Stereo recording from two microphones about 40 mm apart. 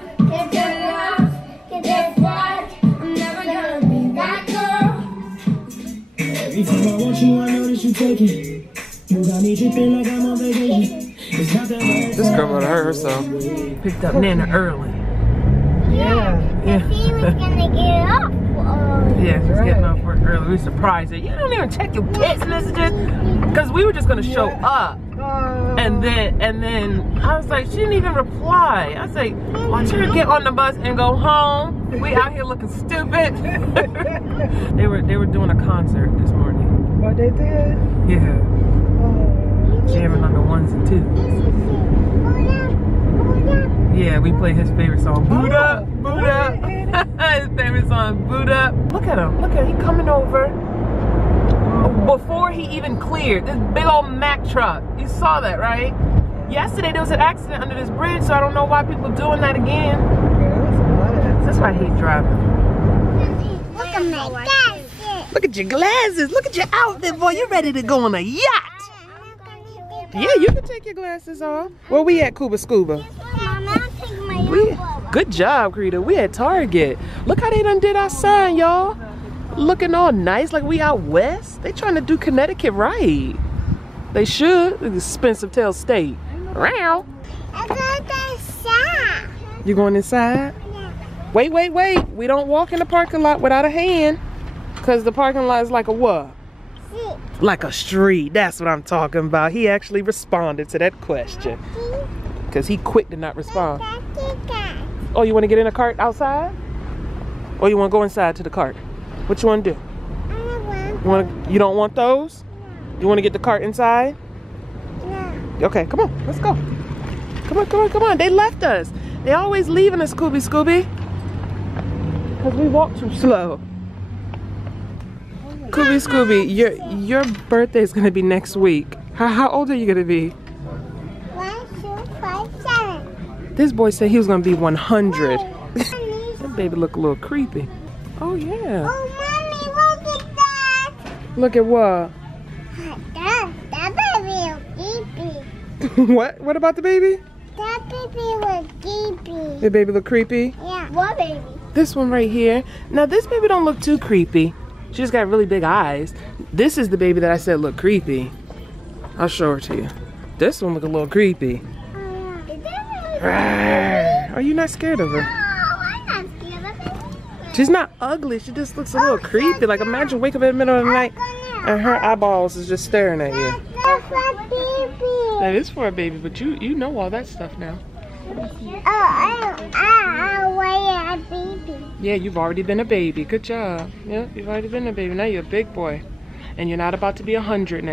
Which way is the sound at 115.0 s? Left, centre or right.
Centre.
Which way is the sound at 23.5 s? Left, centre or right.
Centre.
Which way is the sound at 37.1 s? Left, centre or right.
Right.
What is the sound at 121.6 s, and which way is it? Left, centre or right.
Vehicle, centre.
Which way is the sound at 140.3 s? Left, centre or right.
Left.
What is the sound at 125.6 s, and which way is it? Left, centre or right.
Speech, centre.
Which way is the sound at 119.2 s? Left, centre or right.
Centre.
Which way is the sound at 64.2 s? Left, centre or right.
Centre.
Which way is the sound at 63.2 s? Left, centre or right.
Centre.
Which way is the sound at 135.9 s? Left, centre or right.
Left.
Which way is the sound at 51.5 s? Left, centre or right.
Centre.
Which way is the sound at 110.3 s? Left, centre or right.
Centre.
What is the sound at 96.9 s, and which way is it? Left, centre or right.
Speech, centre.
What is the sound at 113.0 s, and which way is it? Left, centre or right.
Speech, centre.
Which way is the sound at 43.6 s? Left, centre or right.
Centre.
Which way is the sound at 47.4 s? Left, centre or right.
Centre.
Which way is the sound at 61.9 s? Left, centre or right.
Centre.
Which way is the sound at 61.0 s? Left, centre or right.
Centre.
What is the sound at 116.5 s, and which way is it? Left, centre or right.
Boat, left.